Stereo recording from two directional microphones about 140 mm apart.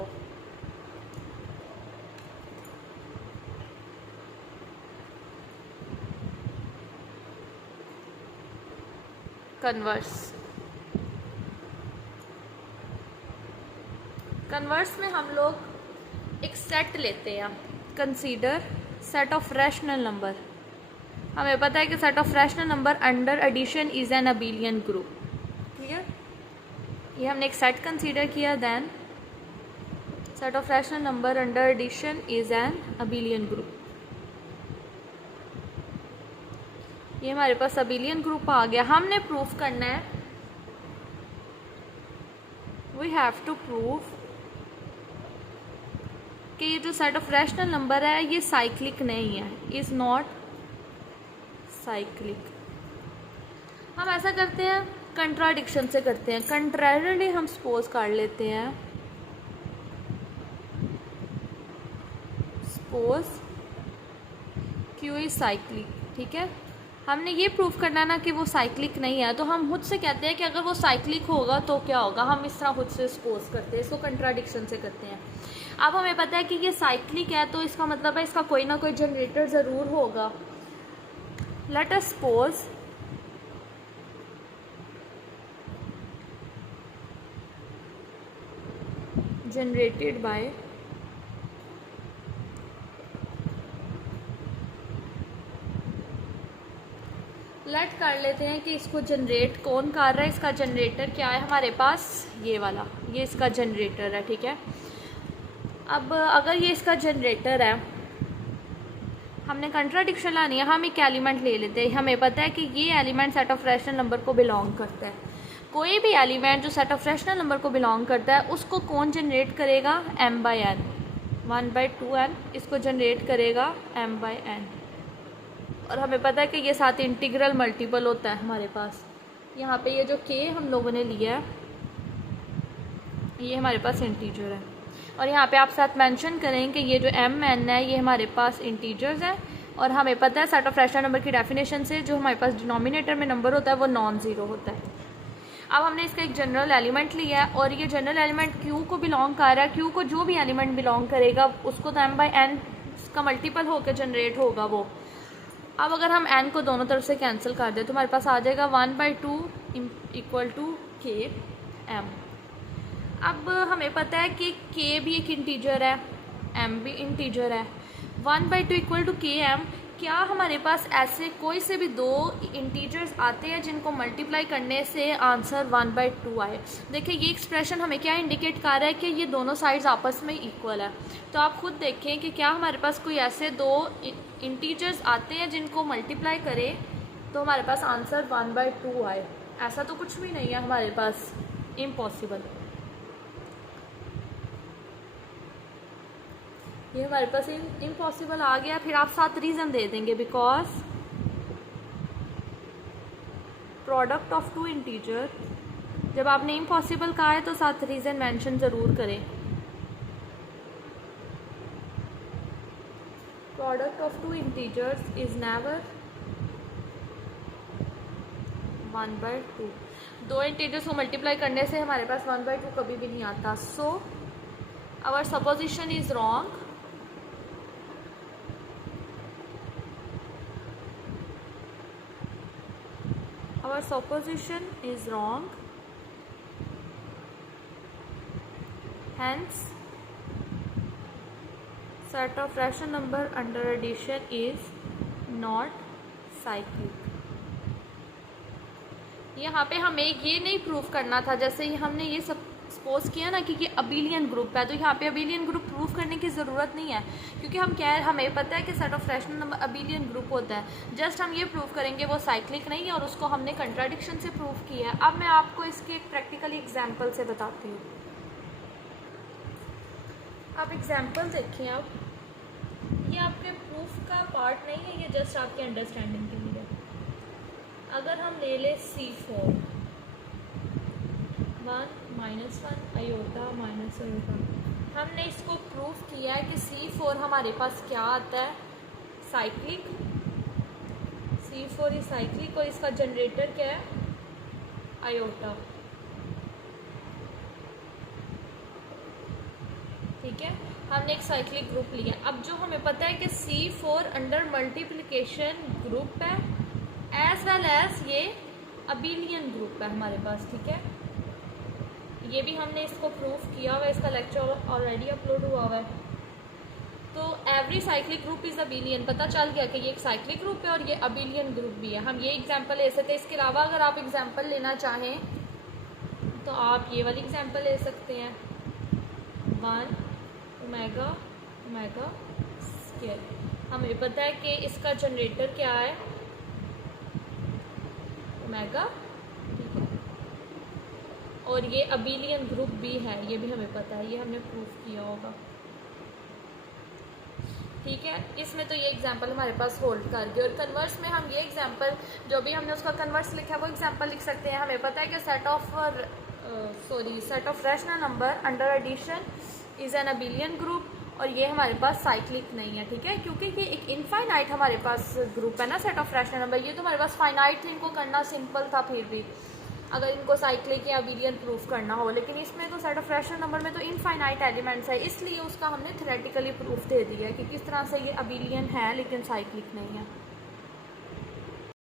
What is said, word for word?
Converse. Converse में हम लोग एक सेट लेते हैं, consider set of rational number. हमें पता है कि set of rational number under addition is an abelian group. Clear? ये हमने एक सेट कंसीडर किया, then set of rational number under addition is an abelian group. ये हमारे पास अबेलियन ग्रुप आ गया। हमने प्रूफ करना है, वी हैव टू प्रूव कि ये जो सेट ऑफ रैशनल नंबर है ये साइक्लिक नहीं है, इज नॉट साइक्लिक। हम ऐसा करते हैं, कंट्राडिक्शन से करते हैं। कंट्रारिली हम सपोज कर लेते हैं, सपोज क्यू इज साइक्लिक। ठीक है, हमने ये प्रूफ करना ना कि वो साइक्लिक नहीं है, तो हम खुद से कहते हैं कि अगर वो साइक्लिक होगा तो क्या होगा। हम इस तरह खुद से सपोज करते हैं, इसको कंट्राडिक्शन से करते हैं। अब हमें पता है कि ये साइक्लिक है, तो इसका मतलब है इसका कोई ना कोई जनरेटर ज़रूर होगा। Let us suppose generated by let कर लेते हैं कि इसको जनरेट कौन कर रहा है। इसका जनरेटर क्या है हमारे पास, ये वाला, ये इसका जनरेटर है। ठीक है, अब अगर ये इसका जनरेटर है, हमने कंट्राडिक्शन लानी है। हम एक एलिमेंट ले लेते हैं, हमें पता है कि ये element set of rational number को बिलोंग करता है। कोई भी एलिमेंट जो सेट ऑफ रैशनल नंबर को बिलोंग करता है उसको कौन जनरेट करेगा, M by N, one by two N, इसको जनरेट करेगा एम बाई एन। और हमें पता है कि ये साथ इंटीग्रल मल्टीपल होता है हमारे पास। यहाँ पे ये जो के हम लोगों ने लिया है ये हमारे पास इंटीजर है, और यहाँ पे आप साथ मेंशन करें कि ये जो एम एन है ये हमारे पास इंटीजर्स है। और हमें पता है सेट ऑफ रैशनल नंबर की डेफिनेशन से जो हमारे पास डिनोमिनेटर में नंबर होता है वो नॉन ज़ीरो होता है। अब हमने इसका एक जनरल एलिमेंट लिया है, और ये जनरल एलिमेंट क्यू को बिलोंग कर रहा है। क्यू को जो भी एलिमेंट बिलोंग करेगा उसको तो एम बाई एन का मल्टीपल होकर जनरेट होगा वो। अब अगर हम n को दोनों तरफ से कैंसिल कर दें तो हमारे पास आ जाएगा one by two equal to के एम। अब हमें पता है कि k भी एक इंटीजर है, m भी इंटीजर है। One by two equal to के एम, क्या हमारे पास ऐसे कोई से भी दो इंटीजर्स आते हैं जिनको मल्टीप्लाई करने से आंसर वन बाई टू आए। देखिए ये एक्सप्रेशन हमें क्या इंडिकेट कर रहा है कि ये दोनों साइड्स आपस में इक्वल है। तो आप खुद देखें कि क्या हमारे पास कोई ऐसे दो इंटीजर्स आते हैं जिनको मल्टीप्लाई करें तो हमारे पास आंसर वन बाई टू आए। ऐसा तो कुछ भी नहीं है हमारे पास, इम्पॉसिबल। ये हमारे पास इम्पॉसिबल आ गया। फिर आप सात रीज़न दे देंगे, because product of to integer, जब आपने इम्पॉसिबल कहा है तो सात रीज़न मेंशन ज़रूर करें। Product of two integers is never won by two. दो इंटीजर्स को मल्टीप्लाई करने से हमारे पास वन बाई टू कभी भी नहीं आता। So our supposition is wrong. Our supposition is wrong, hence set of rational number under addition is not cyclic। यहाँ पे हमें ये नहीं प्रूव करना था, जैसे ही हमने ये सपोज किया ना कि ये अबिलियन ग्रुप है, तो यहाँ पे अबिलियन ग्रुप प्रूव करने की ज़रूरत नहीं है, क्योंकि हम क्या है, हमें पता है कि set of rational number abelian group होता है। जस्ट हम ये प्रूव करेंगे वो साइक्लिक नहीं है, और उसको हमने कंट्राडिक्शन से प्रूव किया है। अब मैं आपको इसके एक प्रैक्टिकली एग्जाम्पल से बताती हूँ। आप एग्जाम्पल देखिए। आप ये आपके प्रूफ का पार्ट नहीं है, ये जस्ट आपके अंडरस्टैंडिंग के लिए। अगर हम ले ले सी four, one minus one iota minus iota, हमने इसको प्रूफ किया है कि सी फोर हमारे पास क्या आता है, cyclic. C four is cyclic, और इसका जनरेटर क्या है, आयोटा। ठीक है, हमने एक साइक्लिक ग्रुप लिया। अब जो हमें पता है कि सी फोर अंडर मल्टीप्लिकेशन ग्रुप है, एज वेल एज ये अबिलियन ग्रुप है हमारे पास। ठीक है, ये भी हमने इसको प्रूफ किया हुआ है, इसका लेक्चर ऑलरेडी अपलोड हुआ हुआ है। तो every cyclic group is abelian, पता चल गया कि ये एक साइक्लिक ग्रुप है और ये अबिलियन ग्रुप भी है। हम ये एग्जाम्पल ले सकते हैं। इसके अलावा अगर आप एग्जाम्पल लेना चाहें तो आप ये वाली एग्जाम्पल ले सकते हैं, वन ओमेगा ओमेगा स्क्वायर। हमें पता है कि इसका जनरेटर क्या है, ओमेगा। ठीक है, और ये अबिलियन ग्रुप भी है, ये भी हमें पता है, ये हमने प्रूफ किया होगा। ठीक है, इसमें तो ये एग्जाम्पल हमारे पास होल्ड कर गए। और कन्वर्स में हम ये एग्जाम्पल जो भी हमने उसका कन्वर्स लिखा है वो एग्जाम्पल लिख सकते हैं। हमें पता है कि set of sorry set of rational number under addition is an abelian group, और ये हमारे पास साइक्लिक नहीं है। ठीक है, क्योंकि ये एक इनफाइनाइट हमारे पास ग्रुप है ना, सेट ऑफ रैशनल नंबर। ये तो हमारे पास फाइनाइट थे, इनको करना सिंपल था फिर भी, अगर इनको साइक्लिक या अबिलियन प्रूफ करना हो। लेकिन इसमें तो सेट ऑफ रैशनल नंबर में तो इनफाइनाइट एलिमेंट्स है, इसलिए उसका हमने थ्योरेटिकली प्रूफ दे दिया है कि किस तरह से ये अबिलियन है लेकिन साइक्लिक नहीं है।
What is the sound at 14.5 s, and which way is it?
A woman's voice, 15° right (ahead or behind).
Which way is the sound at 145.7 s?
5° right (ahead or behind).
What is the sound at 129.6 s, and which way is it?
A woman's voice, 25° left (ahead or behind).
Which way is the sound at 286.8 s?
30° right (ahead or behind).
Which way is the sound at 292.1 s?
40° right (ahead or behind).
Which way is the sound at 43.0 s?
5° left (ahead or behind).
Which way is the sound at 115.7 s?
Centre (ahead or behind).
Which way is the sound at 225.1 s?
5° left (ahead or behind).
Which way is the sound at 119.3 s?
5° right (ahead or behind).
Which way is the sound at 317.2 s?
40° right (ahead or behind).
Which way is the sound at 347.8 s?
35° right (ahead or behind).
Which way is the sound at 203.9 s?
10° left (ahead or behind).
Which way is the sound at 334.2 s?
40° right (ahead or behind).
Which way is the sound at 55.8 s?
10° left (ahead or behind).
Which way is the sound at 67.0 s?
Centre (ahead or behind).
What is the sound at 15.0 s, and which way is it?
A woman's voice, 25° right (ahead or behind).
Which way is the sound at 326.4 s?
40° right (ahead or behind).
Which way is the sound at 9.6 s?
Centre (ahead or behind).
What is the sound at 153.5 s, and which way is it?
A woman's voice, 5° left (ahead or behind).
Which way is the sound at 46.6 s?
5° left (ahead or behind).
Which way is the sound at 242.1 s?
10° left (ahead or behind).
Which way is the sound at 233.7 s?
10° left (ahead or behind).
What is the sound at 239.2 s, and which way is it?
A woman's voice, 10° left (ahead or behind).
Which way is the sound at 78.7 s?
25° left (ahead or behind).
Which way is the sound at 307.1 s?
40° right (ahead or behind).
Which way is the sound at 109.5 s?
Centre (ahead or behind).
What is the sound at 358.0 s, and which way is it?
A woman's voice, 15° right (ahead or behind).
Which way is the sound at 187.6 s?
20° left (ahead or behind).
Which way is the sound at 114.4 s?
20° left (ahead or behind).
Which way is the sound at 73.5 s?
20° left (ahead or behind).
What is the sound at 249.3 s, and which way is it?
A woman's voice, 5° left (ahead or behind).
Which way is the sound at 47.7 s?
5° left (ahead or behind).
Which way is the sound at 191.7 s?
5° left (ahead or behind).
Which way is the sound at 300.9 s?
40° right (ahead or behind).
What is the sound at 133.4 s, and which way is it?
A woman's voice, centre (ahead or behind).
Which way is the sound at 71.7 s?
Centre (ahead or behind).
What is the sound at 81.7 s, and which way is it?
A woman's voice, 10° left (ahead or behind).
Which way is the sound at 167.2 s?
Centre (ahead or behind).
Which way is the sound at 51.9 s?
5° left (ahead or behind).